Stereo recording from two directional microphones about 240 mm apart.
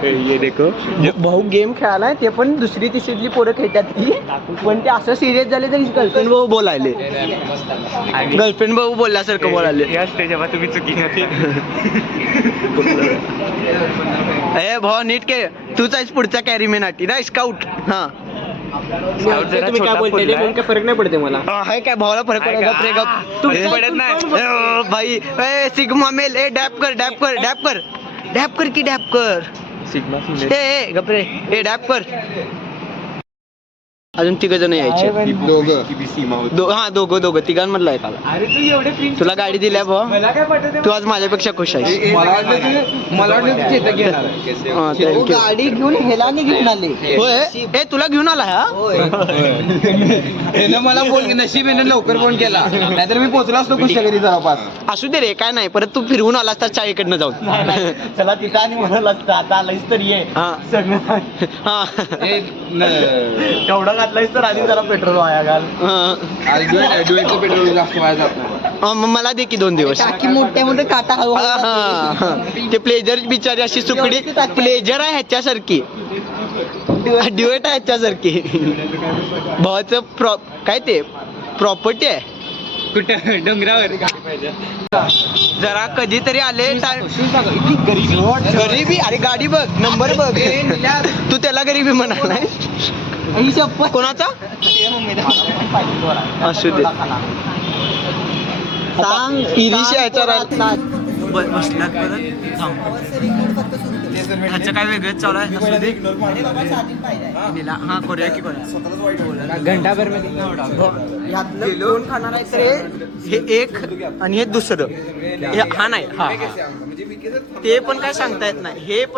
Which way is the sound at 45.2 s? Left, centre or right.
Left.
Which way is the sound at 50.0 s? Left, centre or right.
Left.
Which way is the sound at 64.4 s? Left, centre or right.
Centre.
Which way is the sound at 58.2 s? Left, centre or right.
Centre.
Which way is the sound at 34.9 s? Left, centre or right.
Right.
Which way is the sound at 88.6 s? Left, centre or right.
Centre.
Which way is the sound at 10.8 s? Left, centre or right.
Centre.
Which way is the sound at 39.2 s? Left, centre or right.
Centre.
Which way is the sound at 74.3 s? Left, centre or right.
Centre.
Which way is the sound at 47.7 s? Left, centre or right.
Centre.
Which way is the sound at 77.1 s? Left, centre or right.
Centre.